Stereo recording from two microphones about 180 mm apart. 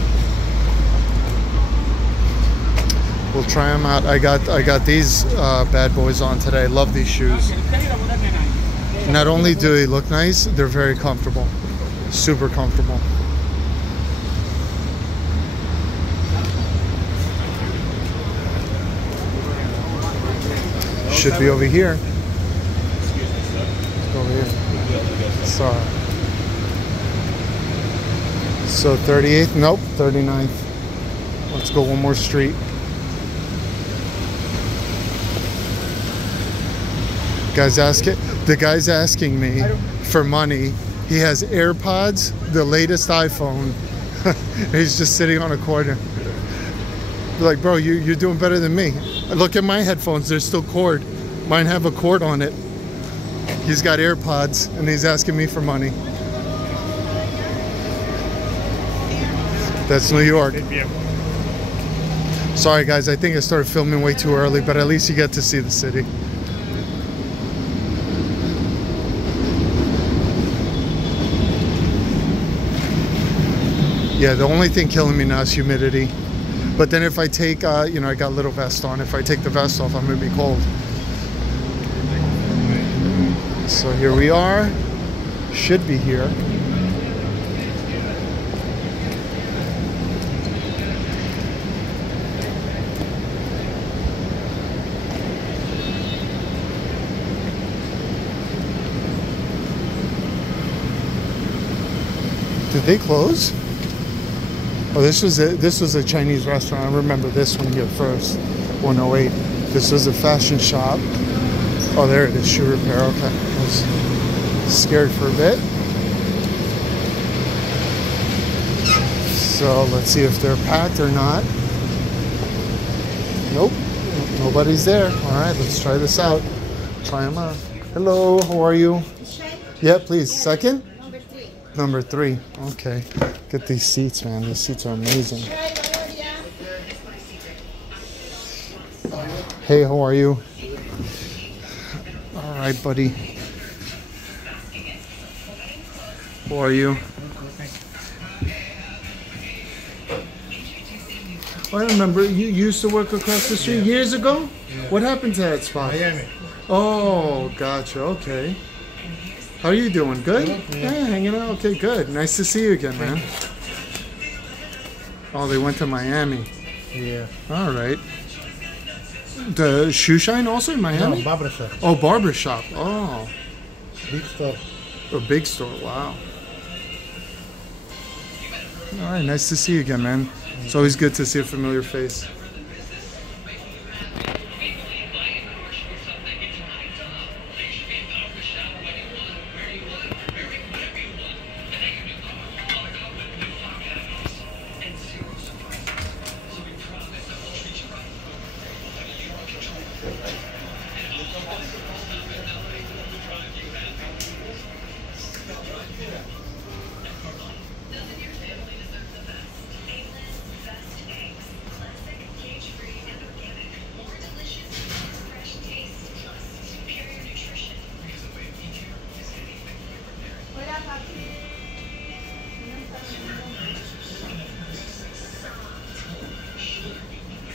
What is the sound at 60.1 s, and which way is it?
Speech, 5° right (ahead or behind).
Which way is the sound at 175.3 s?
Centre (ahead or behind).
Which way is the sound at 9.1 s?
Centre (ahead or behind).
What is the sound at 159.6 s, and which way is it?
Speech, 5° right (ahead or behind).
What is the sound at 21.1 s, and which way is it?
Speech, 10° right (ahead or behind).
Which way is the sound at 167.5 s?
Centre (ahead or behind).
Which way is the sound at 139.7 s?
15° left (ahead or behind).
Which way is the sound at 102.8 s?
10° right (ahead or behind).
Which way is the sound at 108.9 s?
Centre (ahead or behind).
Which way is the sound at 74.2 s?
10° right (ahead or behind).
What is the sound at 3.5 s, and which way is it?
Speech, 5° right (ahead or behind).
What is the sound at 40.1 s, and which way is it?
Speech, 10° left (ahead or behind).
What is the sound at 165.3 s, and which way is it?
Speech, 15° left (ahead or behind).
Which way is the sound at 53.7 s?
5° right (ahead or behind).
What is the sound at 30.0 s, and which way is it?
Speech, 15° left (ahead or behind).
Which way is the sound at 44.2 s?
Centre (ahead or behind).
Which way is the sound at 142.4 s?
Centre (ahead or behind).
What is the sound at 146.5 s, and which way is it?
Speech, 10° right (ahead or behind).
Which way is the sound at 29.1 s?
5° left (ahead or behind).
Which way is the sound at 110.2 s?
20° right (ahead or behind).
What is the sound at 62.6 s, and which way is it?
A man's voice, 5° right (ahead or behind).